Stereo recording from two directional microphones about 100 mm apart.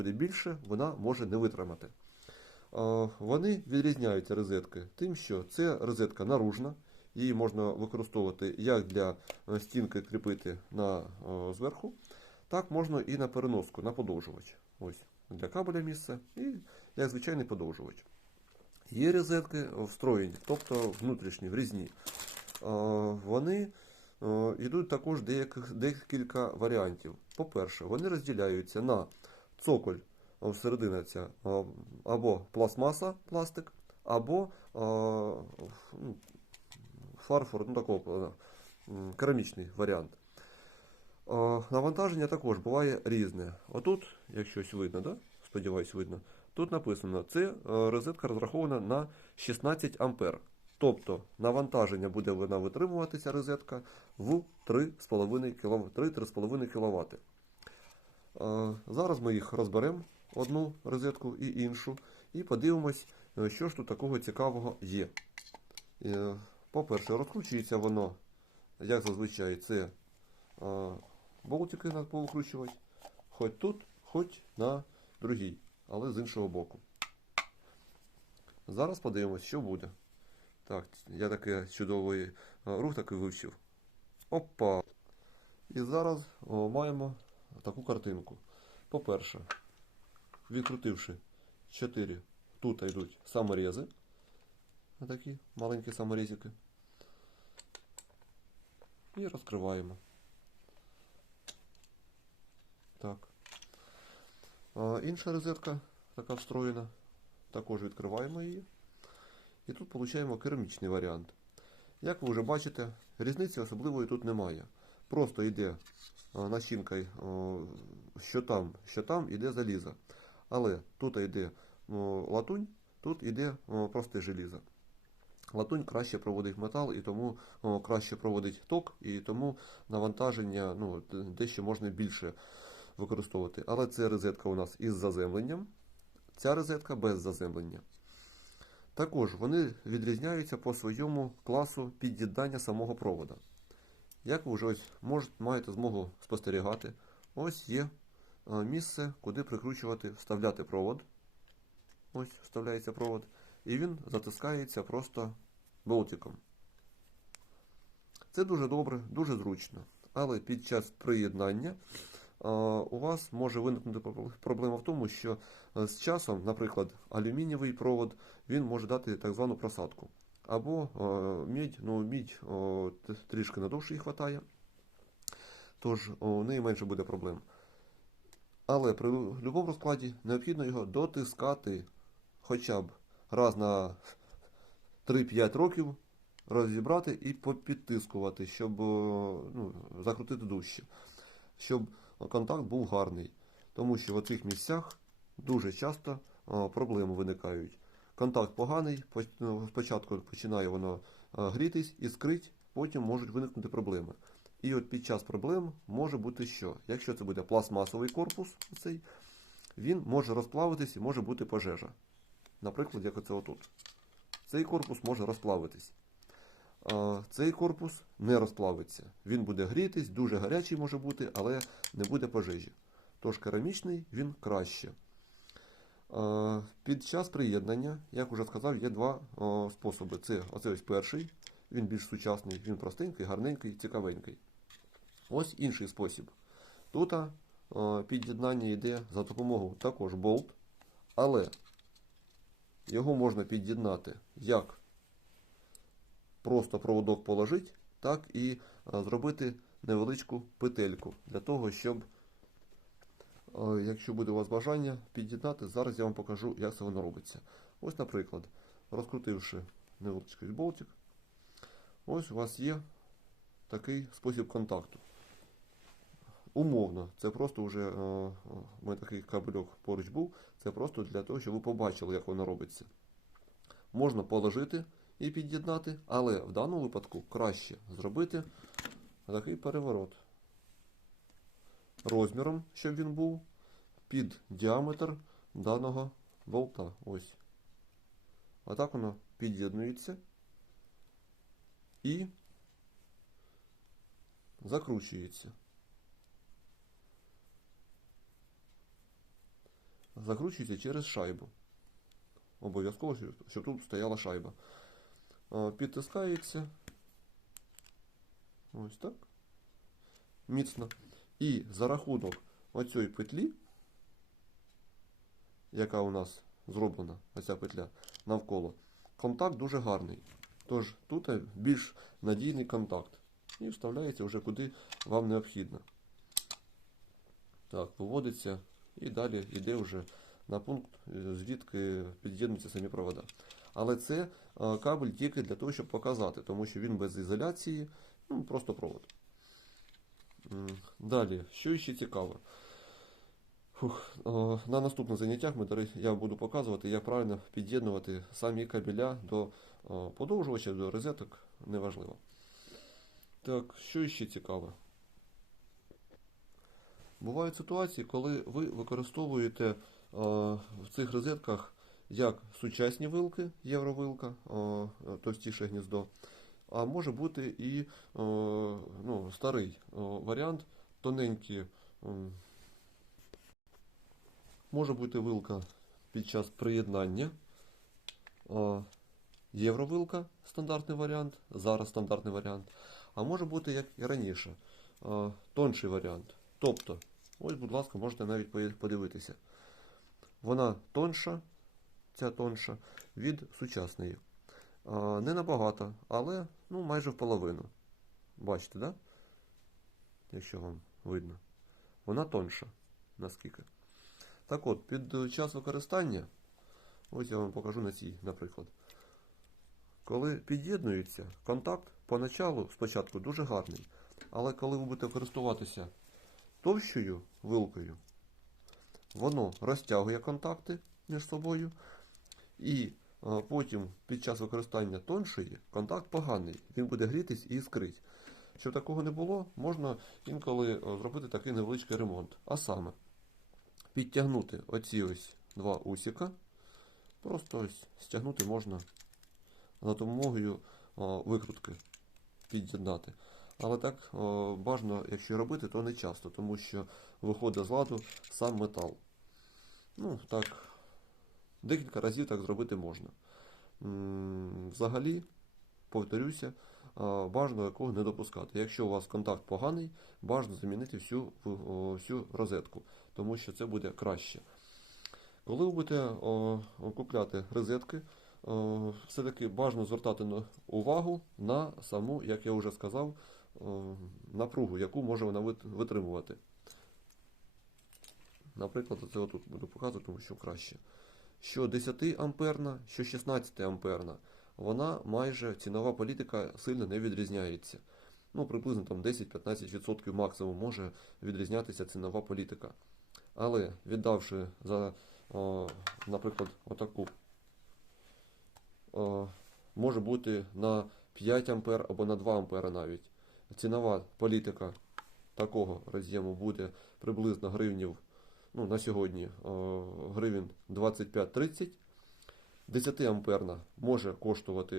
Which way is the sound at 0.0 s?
35° right (ahead or behind).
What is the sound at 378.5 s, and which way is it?
Speech, 60° right (ahead or behind).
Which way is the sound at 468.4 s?
50° right (ahead or behind).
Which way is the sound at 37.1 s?
35° right (ahead or behind).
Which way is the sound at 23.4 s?
30° right (ahead or behind).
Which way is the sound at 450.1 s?
50° right (ahead or behind).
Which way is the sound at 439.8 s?
50° right (ahead or behind).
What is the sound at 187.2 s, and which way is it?
Speech, 45° right (ahead or behind).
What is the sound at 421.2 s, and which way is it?
Speech, 40° right (ahead or behind).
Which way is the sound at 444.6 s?
55° right (ahead or behind).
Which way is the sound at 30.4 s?
30° right (ahead or behind).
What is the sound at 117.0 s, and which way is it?
Speech, 35° right (ahead or behind).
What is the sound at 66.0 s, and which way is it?
Speech, 40° right (ahead or behind).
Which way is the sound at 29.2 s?
35° right (ahead or behind).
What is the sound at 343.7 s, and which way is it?
Speech, 65° right (ahead or behind).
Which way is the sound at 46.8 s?
20° right (ahead or behind).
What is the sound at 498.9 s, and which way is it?
Speech, 55° right (ahead or behind).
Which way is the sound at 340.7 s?
55° right (ahead or behind).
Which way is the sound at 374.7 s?
65° right (ahead or behind).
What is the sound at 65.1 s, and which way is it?
Dishes, 15° right (ahead or behind).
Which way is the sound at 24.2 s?
30° right (ahead or behind).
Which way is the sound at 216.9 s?
35° right (ahead or behind).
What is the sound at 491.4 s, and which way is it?
Speech, 45° right (ahead or behind).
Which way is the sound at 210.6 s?
35° right (ahead or behind).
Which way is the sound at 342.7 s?
60° right (ahead or behind).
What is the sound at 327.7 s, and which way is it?
Speech, 55° right (ahead or behind).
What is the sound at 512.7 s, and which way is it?
Speech, 50° right (ahead or behind).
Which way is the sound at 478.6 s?
45° right (ahead or behind).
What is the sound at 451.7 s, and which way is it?
Speech, 55° right (ahead or behind).